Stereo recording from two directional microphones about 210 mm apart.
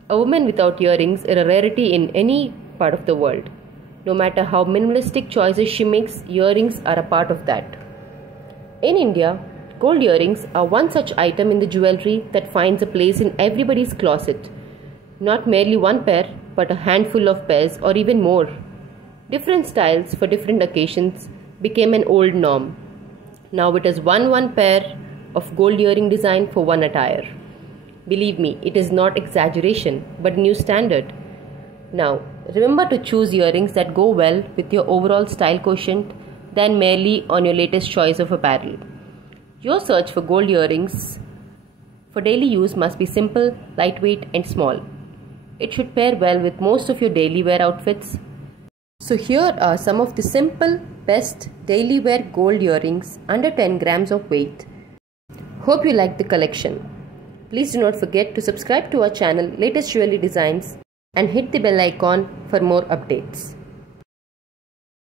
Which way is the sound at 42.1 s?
25° right (ahead or behind).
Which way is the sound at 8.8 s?
25° right (ahead or behind).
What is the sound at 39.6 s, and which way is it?
Speech, 25° right (ahead or behind).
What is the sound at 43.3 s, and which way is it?
A woman's voice, 25° right (ahead or behind).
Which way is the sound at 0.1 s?
30° right (ahead or behind).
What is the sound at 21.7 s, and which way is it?
Speech, 30° right (ahead or behind).